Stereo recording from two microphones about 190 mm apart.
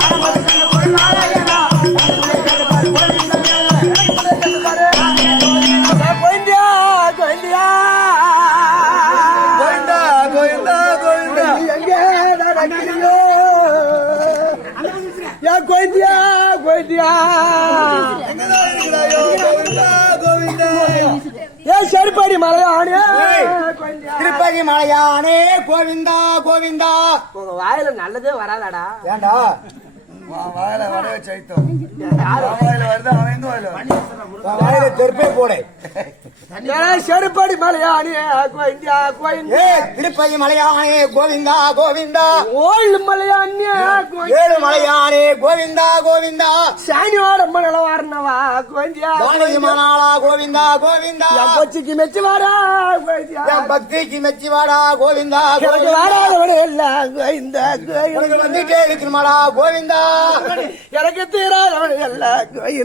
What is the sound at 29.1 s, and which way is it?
Speech, 35° right (ahead or behind).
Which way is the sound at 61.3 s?
Centre (ahead or behind).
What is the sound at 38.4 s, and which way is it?
Speech, centre (ahead or behind).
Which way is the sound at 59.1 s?
20° right (ahead or behind).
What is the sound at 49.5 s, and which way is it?
Music, 30° right (ahead or behind).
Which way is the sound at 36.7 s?
15° left (ahead or behind).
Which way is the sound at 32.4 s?
10° right (ahead or behind).